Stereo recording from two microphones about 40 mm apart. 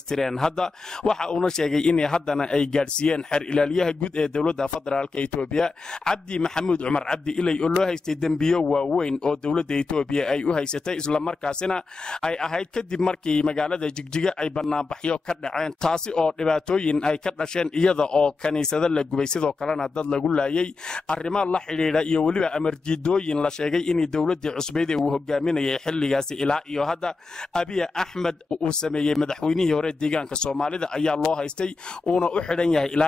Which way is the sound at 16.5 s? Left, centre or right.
Left.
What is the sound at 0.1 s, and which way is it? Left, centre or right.
Speech, centre.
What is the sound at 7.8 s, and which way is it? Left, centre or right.
Speech, centre.